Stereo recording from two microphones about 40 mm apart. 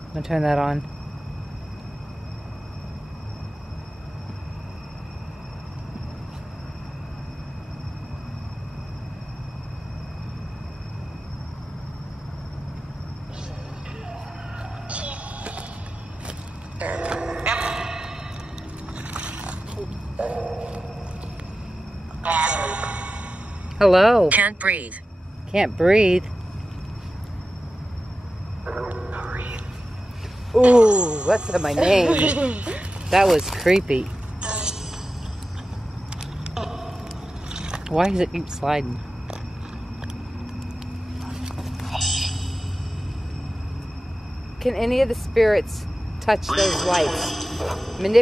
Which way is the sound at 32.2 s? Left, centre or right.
Right.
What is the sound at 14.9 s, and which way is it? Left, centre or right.
Music, right.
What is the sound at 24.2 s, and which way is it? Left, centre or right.
Speech, right.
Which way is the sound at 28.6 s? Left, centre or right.
Right.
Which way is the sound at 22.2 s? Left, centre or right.
Right.